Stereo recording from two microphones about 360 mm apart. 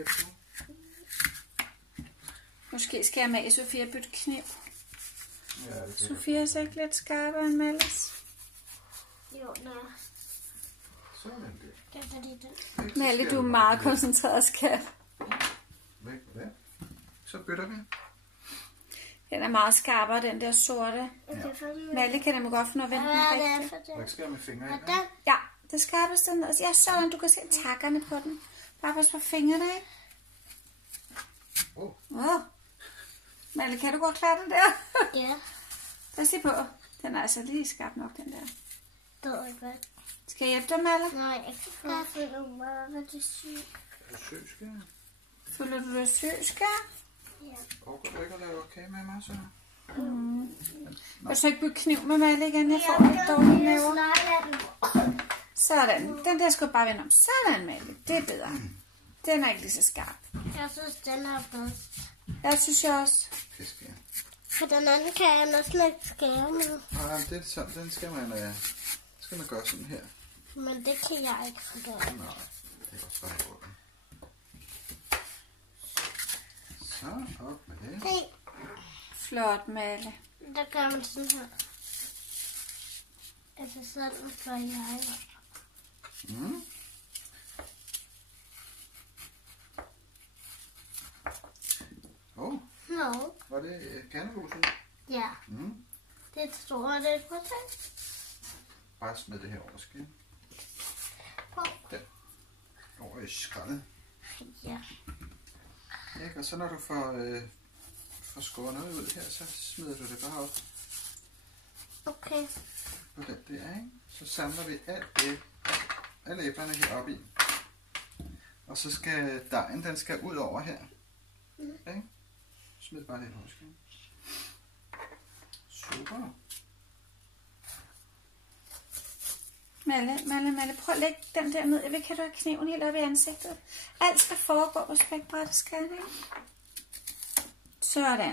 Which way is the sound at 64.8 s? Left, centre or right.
Left.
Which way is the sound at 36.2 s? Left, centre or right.
Centre.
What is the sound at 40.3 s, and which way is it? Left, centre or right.
A child's voice, centre.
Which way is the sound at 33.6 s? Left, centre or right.
Centre.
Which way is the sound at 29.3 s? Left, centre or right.
Centre.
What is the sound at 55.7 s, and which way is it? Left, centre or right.
A woman's voice, centre.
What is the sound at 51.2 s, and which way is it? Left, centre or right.
A woman's voice, centre.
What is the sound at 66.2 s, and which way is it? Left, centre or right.
A child's voice, left.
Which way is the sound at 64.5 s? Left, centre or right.
Left.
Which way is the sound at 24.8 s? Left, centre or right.
Centre.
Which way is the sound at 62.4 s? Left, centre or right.
Centre.